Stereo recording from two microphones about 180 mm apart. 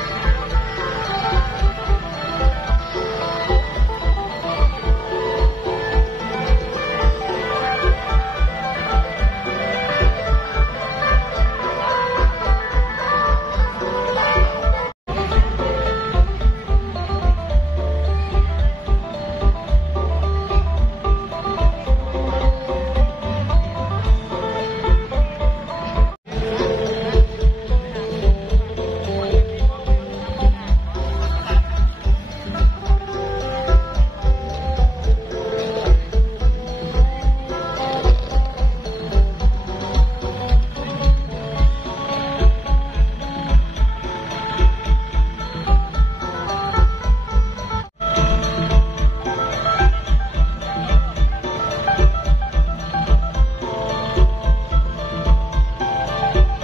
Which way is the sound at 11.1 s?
20° left (ahead or behind).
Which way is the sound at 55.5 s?
35° left (ahead or behind).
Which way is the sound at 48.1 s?
35° left (ahead or behind).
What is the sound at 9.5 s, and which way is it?
Music, 10° left (ahead or behind).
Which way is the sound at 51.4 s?
35° left (ahead or behind).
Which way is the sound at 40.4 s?
30° left (ahead or behind).